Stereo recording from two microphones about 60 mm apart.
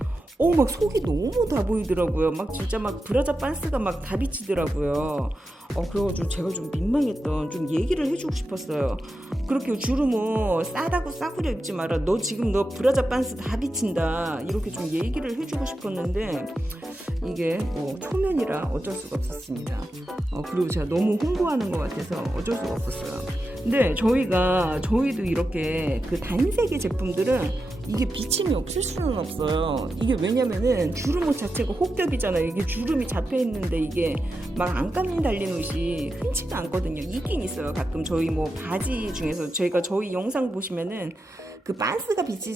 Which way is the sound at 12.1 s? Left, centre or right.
Centre.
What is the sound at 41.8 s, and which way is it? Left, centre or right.
Speech, right.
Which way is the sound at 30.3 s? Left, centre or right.
Right.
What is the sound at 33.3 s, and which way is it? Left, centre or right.
Music, right.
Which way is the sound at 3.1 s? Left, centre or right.
Centre.